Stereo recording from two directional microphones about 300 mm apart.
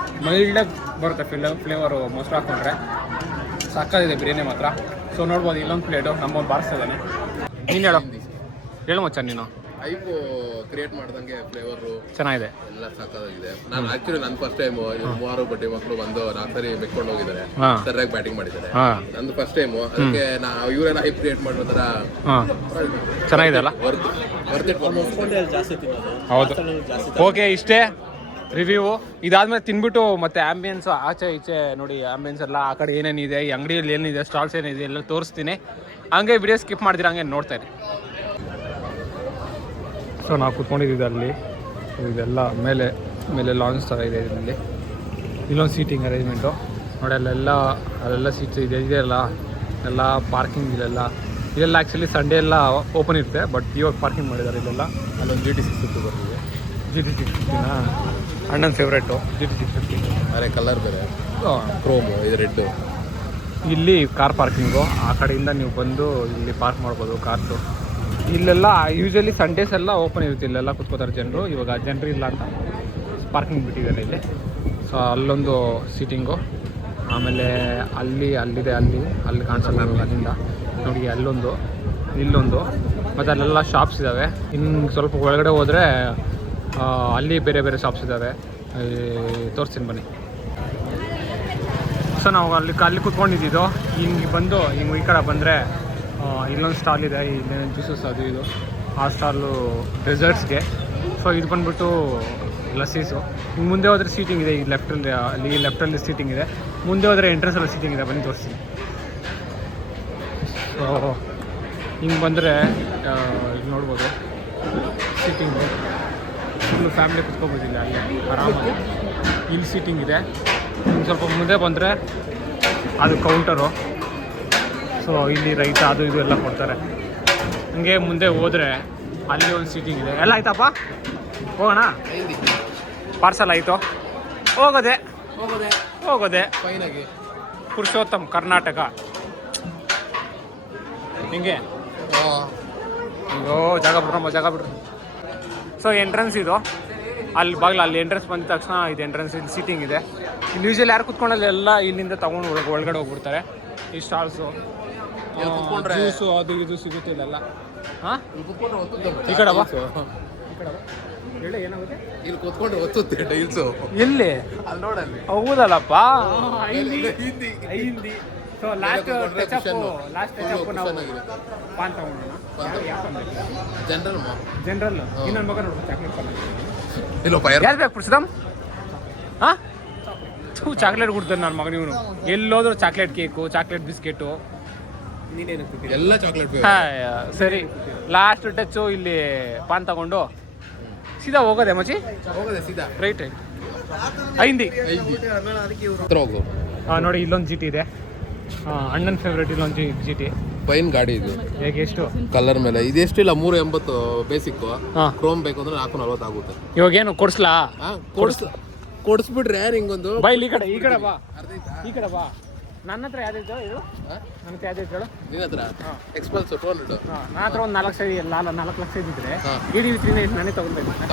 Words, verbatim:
ಮೈಲ್ಡಾಗಿ ಬರುತ್ತೆ fill flavour ಮೊಸರು ಹಾಕೊಂಡ್ರೆ ಸಾಕಾಗಿದೆ ಬಿರಿಯಾನಿ ಮಾತ್ರ. ಸೊ ನೋಡ್ಬೋದು ಇಲ್ಲೊಂದು ಪ್ಲೇಟು ನಮ್ಮೊಂದು ಬಾರಿಸ್ತಿದ್ದಾನೆ. ನೀನು ಹೇಳೋ ಹೇಳು ಮಚ್ಚ ನೀನು. ಐಪು ಕ್ರಿಯೇಟ್ ಮಾಡ್ದಂಗೆ ಫ್ಲೇವರು ಚೆನ್ನಾಗಿದೆ, ಎಲ್ಲ ಸಾಕಾಗಿದೆ. ನಾನು ಆಕ್ಚುಲಿ ನನ್ನ ಫಸ್ಟ್ ಟೈಮ್ ಮೂವರು ಬಡ್ಡಿ ಮಕ್ಕಳು ಬಂದು ನಾಲ್ಕು ಸರಿ ಬೆಕ್ಕೊಂಡು ಹೋಗಿದ್ದಾರೆ, ಸರಿಯಾಗಿ ಬ್ಯಾಟಿಂಗ್ ಮಾಡಿದ್ದಾರೆ. ನಂದು ಫಸ್ಟ್ ಟೈಮು, ಅದಕ್ಕೆ ನಾ ಇವರೆಲ್ಲ ಐಪ್ ಕ್ರಿಯೇಟ್ ಮಾಡೋ ಥರ ಚೆನ್ನಾಗಿದೆ ಅಲ್ಲ. ಹೌದು, ಓಕೆ ಇಷ್ಟೇ ರಿವ್ಯೂ. ಇದಾದ್ಮೇಲೆ ತಿನ್ಬಿಟ್ಟು ಮತ್ತೆ ಆಂಬಿಯನ್ಸ್ ಆಚೆ ಈಚೆ ನೋಡಿ, ಆಂಬಿಯನ್ಸ್ ಎಲ್ಲ ಆ ಕಡೆ ಏನೇನಿದೆ, ಈ ಅಂಗಡಿಯಲ್ಲಿ ಏನಿದೆ, ಸ್ಟಾಲ್ಸ್ ಏನಿದೆ ಎಲ್ಲ ತೋರಿಸ್ತೀನಿ. ಹಂಗೆ ವಿಡಿಯೋ ಸ್ಕಿಪ್ ಮಾಡಿದ್ರೆ ಹಂಗೆ ನೋಡ್ತಾ ಇರಿ. ಸೊ ನಾವು ಕುತ್ಕೊಂಡಿದ್ದೀವಿ ಅಲ್ಲಿ, ಇದೆಲ್ಲ ಮೇಲೆ ಮೇಲೆ ಲಾಂಚ್ ಥರ ಇದೆ. ಇದರಲ್ಲಿ ಇಲ್ಲೊಂದು ಸೀಟಿಂಗ್ ಅರೇಂಜ್ಮೆಂಟು ನೋಡಿ, ಅಲ್ಲೆಲ್ಲ ಅಲ್ಲೆಲ್ಲ ಸೀಟ್ಸ್ ಇದೆ ಇದೆಯಲ್ಲ, ಎಲ್ಲ ಪಾರ್ಕಿಂಗ್ ಇಲ್ಲೆಲ್ಲ. ಇದೆಲ್ಲ ಆ್ಯಕ್ಚುಲಿ ಸಂಡೇ ಎಲ್ಲ ಓಪನ್ ಇರುತ್ತೆ, ಬಟ್ ಇವಾಗ ಪಾರ್ಕಿಂಗ್ ಮಾಡಿದ್ದಾರೆ ಇಲ್ಲೆಲ್ಲ. ಅಲ್ಲೊಂದು ಜಿ ಟಿ ಸಿಕ್ಸ್ ಫಿಫ್ಟಿ ಬರ್ತಿದೆ. ಜಿ ಟಿ ಸಿಕ್ಸ್ ಫಿಫ್ಟಿನಾ ಅಣ್ಣನ favourite G T six fifty. ಅದೇ ಕಲರ್ ಬೇರೆ ಕ್ರೋಮು, ಇದು ರೆಡ್ಡು. ಇಲ್ಲಿ ಕಾರ್ ಪಾರ್ಕಿಂಗು, ಆ ಕಡೆಯಿಂದ ನೀವು ಬಂದು ಇಲ್ಲಿ ಪಾರ್ಕ್ ಮಾಡ್ಬೋದು ಕಾರ್ಸು. ಇಲ್ಲೆಲ್ಲ ಯೂಶ್ವಲಿ ಸಂಡೇಸ್ ಎಲ್ಲ ಓಪನ್ ಇರುತ್ತೆ, ಇಲ್ಲೆಲ್ಲ ಕುತ್ಕೋತಾರೆ ಜನರು. ಇವಾಗ ಜನರು ಇಲ್ಲ ಅಂತ ಪಾರ್ಕಿಂಗ್ ಬಿಟ್ಟಿದ್ದಾರೆ ಇಲ್ಲಿ. ಸೊ ಅಲ್ಲೊಂದು ಸೀಟಿಂಗು, ಆಮೇಲೆ ಅಲ್ಲಿ ಅಲ್ಲಿದೆ, ಅಲ್ಲಿ ಅಲ್ಲಿ ಕಾಣಿಸಲ್ಲ ಅಲ್ಲಿಂದ ನೋಡಿ, ಅಲ್ಲೊಂದು ಇಲ್ಲೊಂದು, ಮತ್ತು ಅಲ್ಲೆಲ್ಲ ಶಾಪ್ಸ್ ಇದ್ದಾವೆ. ಇನ್ನು ಸ್ವಲ್ಪ ಒಳಗಡೆ ಹೋದರೆ ಅಲ್ಲಿ ಬೇರೆ ಬೇರೆ ಶಾಪ್ಸ್ ಇದ್ದಾವೆ, ತೋರಿಸ್ತೀನಿ ಬನ್ನಿ. ಸೊ ನಾವು ಅಲ್ಲಿ ಅಲ್ಲಿ ಕೂತ್ಕೊಂಡಿದ್ದು, ಹಿಂಗೆ ಬಂದು ಹಿಂಗೆ ಈ ಕಡೆ ಬಂದರೆ ಇಲ್ಲೊಂದು ಸ್ಟಾಲ್ ಇದೆ, ಇಲ್ಲೇನು ಜ್ಯೂಸಸ್ ಅದು ಇದು, ಆ ಸ್ಟಾಲು ಡೆಸರ್ಟ್ಸ್ಗೆ. ಸೊ ಇದು ಬಂದುಬಿಟ್ಟು ಲಸ್ಸೀಸು. ಹಿಂಗೆ ಮುಂದೆ ಹೋದರೆ ಸೀಟಿಂಗ್ ಇದೆ, ಈ ಲೆಫ್ಟಲ್ಲಿ ಅಲ್ಲಿ ಲೆಫ್ಟಲ್ಲಿ ಸೀಟಿಂಗ್ ಇದೆ, ಮುಂದೆ ಹೋದರೆ ಎಂಟ್ರೆನ್ಸಲ್ಲಿ ಸೀಟಿಂಗ್ ಇದೆ, ಬನ್ನಿ ತೋರಿಸ್ತೀನಿ. ಸೊ ಹಿಂಗೆ ಬಂದರೆ ಇಲ್ಲಿ ನೋಡ್ಬೋದು ಸೀಟಿಂಗು, ಫುಲ್ಲು ಫ್ಯಾಮಿಲಿ ಕುತ್ಕೊಬೋದಿಲ್ಲ ಅಲ್ಲೇ ಆರಾಮಾಗಿ. ಇಲ್ಲಿ ಸೀಟಿಂಗ್ ಇದೆ. ಇನ್ನು ಸ್ವಲ್ಪ ಮುಂದೆ ಬಂದರೆ ಅದು ಕೌಂಟರು. ಸೊ ಇಲ್ಲಿ ರೈತ ಅದು ಇದು ಎಲ್ಲ ಕೊಡ್ತಾರೆ. ಹಂಗೆ ಮುಂದೆ ಹೋದರೆ ಅಲ್ಲಿ ಒಂದು ಸೀಟಿಂಗ್ ಇದೆ. ಎಲ್ಲ ಆಯ್ತಪ್ಪ, ಹೋಗೋಣ. ಪಾರ್ಸಲ್ ಆಯಿತು, ಹೋಗೋದೆ ಹೋಗೋದೆ ಹೋಗೋದೆ ಫೈನಾಗಿ. ಪುರುಷೋತ್ತಮ್ ಕರ್ನಾಟಕ ಹಿಂಗೆ. ಅಯ್ಯೋ ಜಾಗ ಬಿಡ್ರಮ್ಮ, ಜಾಗ ಬಿಡ್ರಿ. ಸೊ ಎಂಟ್ರೆನ್ಸ್ ಇದು, ಅಲ್ಲಿ ಬಾಗಿಲು, ಅಲ್ಲಿ ಎಂಟ್ರೆನ್ಸ್ ಬಂದ ತಕ್ಷಣ ಇದು ಎಂಟ್ರೆನ್ಸ್, ಇಲ್ಲಿ ಸೀಟಿಂಗ್ ಇದೆ. ಇಲ್ಲಿ ಯೂಶಲಿ ಯಾರು ಕುತ್ಕೊಂಡಲ್ಲಿ ಎಲ್ಲ ಇಲ್ಲಿಂದ ತೊಗೊಂಡು ಒಳಗೆ ಒಳಗಡೆ ಹೋಗ್ಬಿಡ್ತಾರೆ. ಈ ಸ್ಟಾಲ್ಸು ಜ್ಯೂಸು ಅದು ಇದು ಸಿಗುತ್ತೆ ಇಲ್ಲೆಲ್ಲ. ಹಾಂ ಈ ಕಡೆ ಬಾ, ಈ ಕಡೆ ಬಾ, ಹೇಳಿ ಏನಾಗುತ್ತೆ. ಇಲ್ಲಿ ಕೂತ್ಕೊಂಡು ಒತ್ತುತ್ತೆ ಟೈಲ್ಸು. ಎಲ್ಲಿ? ಅಲ್ಲಿ ನೋಡಲ್ಲಿ. ಹೌದಲ್ಲಪ್ಪ, ಹಿಂದಿ. ಸೊ ಲಾಸ್ಟ್ ಟಚಪ್ಪು ಲಾಸ್ಟ್ ಟಚಪ್ಪು ನಾವು ಪಾನ್ ತಗೊಂಡೋಣ. ಜನರಲ್ ಜನರಲ್ ಇನ್ನೊಂದು ಮಗ ನೋಡ್ಬೋದು ಚಾಕ್ಲೇಟ್ ಪಾನ್. ಯಾರು ಬೇಕು ಪುರುಷದಮ್? ಹಾಂ ಚೂ ಚಾಕ್ಲೇಟ್ ಕೊಡ್ತಾನೆ ನನ್ನ ಮಗನ ಇವನು. ಎಲ್ಲೋದ್ರು ಚಾಕ್ಲೇಟ್ ಕೇಕು, ಚಾಕ್ಲೇಟ್ ಬಿಸ್ಕೆಟು, ನೀನೇನು ಎಲ್ಲ ಚಾಕ್ಲೇಟ್. ಹಾಂ ಸರಿ, ಲಾಸ್ಟ್ ಟಚ್ಚು ಇಲ್ಲಿ ಪಾನ್ ತಗೊಂಡು ಸೀದಾ ಹೋಗೋದೆ ಮಚ್ಚಿ, ಹೋಗೋದೆ ಸೀದಾ ರೈಟ್ ರೈಟ್ ಐಂದಿ. ಹಾಂ ನೋಡಿ, ಇಲ್ಲೊಂದು ಜಿ ಟಿ ಇದೆ, ಅಣ್ಣನ ಫೇವ್ರೇಟ್ ಇಲ್ಲೊಂದು ಜಿ ಜಿ ಟಿ ಫೈನ್ ಗಾಡಿ ಇದು. ಹೇಗೆ ಎಷ್ಟು ಕಲರ್ ಮೇಲೆ ಇದು? ಎಷ್ಟಿಲ್ಲ, ಮೂರು ಎಂಬತ್ತು ಬೇಸಿಕ್. ಕ್ರೋಮ್ ಬೇಕು ಅಂದ್ರೆ ನಾಲ್ಕು ನಲ್ವತ್ತು ಆಗುತ್ತೆ. ಇವಾಗ ಏನು ಕೊಡ್ಸ್ಲಾ? ಕೊಡ್ಸ್ ಕೊಡಿಸ್ಬಿಟ್ರೆ ನಿಂಗೊಂದು ಬಾ. ಇಲ್ಲಿ ಈ ಕಡೆ ಈ ಕಡೆ ಬಾ, ಈ ಕಡೆ ಬಾ. ನನ್ನ ಹತ್ರ ಯಾವ್ದಿತ್ತು ಇದು? ನನ್ನ ಹತ್ರ ಯಾವ್ದಿತ್ತು ಹೇಳು? ನಿನ್ನ ಹತ್ರ ಎಕ್ಸ್ಪಲ್ಸ್ ಟೂ ಹಂಡ್ರೆಡ್. ನನ್ನ ಹತ್ರ ಒಂದು ನಾಲ್ಕು ಸೈಜ್ ನಾಲ್ಕು ನಾಲ್ಕು ಲಕ್ಷ ಇದ್ದಿದ್ರೆ ಇಡೀ ವಿತ್ರಿನ ನಾನೇ ತಗೊಂಡಿದ್ದೆ.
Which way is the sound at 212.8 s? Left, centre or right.
Centre.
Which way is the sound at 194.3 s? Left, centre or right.
Centre.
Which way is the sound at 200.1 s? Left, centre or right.
Left.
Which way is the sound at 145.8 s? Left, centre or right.
Centre.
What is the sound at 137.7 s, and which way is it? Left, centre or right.
A man's voice, centre.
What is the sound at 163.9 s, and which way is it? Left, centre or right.
A man's voice, centre.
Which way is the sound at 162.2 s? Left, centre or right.
Centre.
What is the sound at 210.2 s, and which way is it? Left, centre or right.
Speech, centre.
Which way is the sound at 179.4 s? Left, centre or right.
Centre.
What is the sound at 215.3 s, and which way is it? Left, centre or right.
Speech, left.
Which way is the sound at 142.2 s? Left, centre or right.
Centre.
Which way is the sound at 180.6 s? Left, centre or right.
Centre.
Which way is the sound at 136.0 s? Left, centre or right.
Centre.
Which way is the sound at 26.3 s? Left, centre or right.
Centre.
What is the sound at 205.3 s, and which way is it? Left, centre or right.
Speech, centre.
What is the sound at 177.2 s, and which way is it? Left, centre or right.
A man's voice, left.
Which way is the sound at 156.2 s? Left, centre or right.
Centre.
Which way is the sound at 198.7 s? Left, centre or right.
Centre.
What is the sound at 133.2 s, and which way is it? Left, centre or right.
A man's voice, centre.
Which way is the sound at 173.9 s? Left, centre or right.
Centre.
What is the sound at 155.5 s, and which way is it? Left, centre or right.
Speech, centre.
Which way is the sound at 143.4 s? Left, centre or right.
Centre.